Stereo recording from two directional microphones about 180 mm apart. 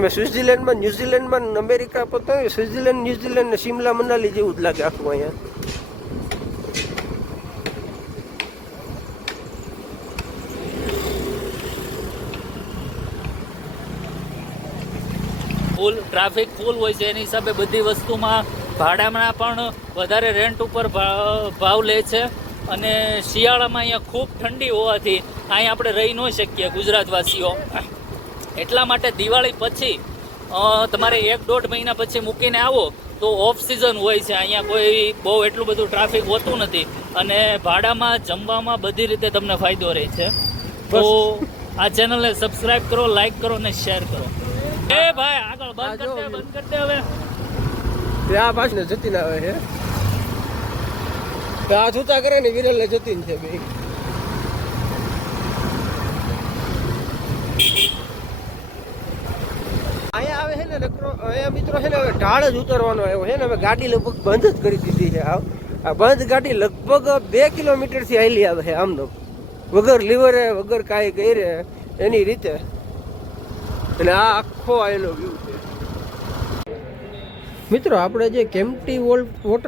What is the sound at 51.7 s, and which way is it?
Speech, 45° right (ahead or behind).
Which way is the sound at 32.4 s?
25° right (ahead or behind).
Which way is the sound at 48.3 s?
10° right (ahead or behind).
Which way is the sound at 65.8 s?
15° right (ahead or behind).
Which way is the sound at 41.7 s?
35° right (ahead or behind).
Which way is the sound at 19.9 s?
30° right (ahead or behind).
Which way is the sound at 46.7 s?
35° right (ahead or behind).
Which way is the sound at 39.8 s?
45° right (ahead or behind).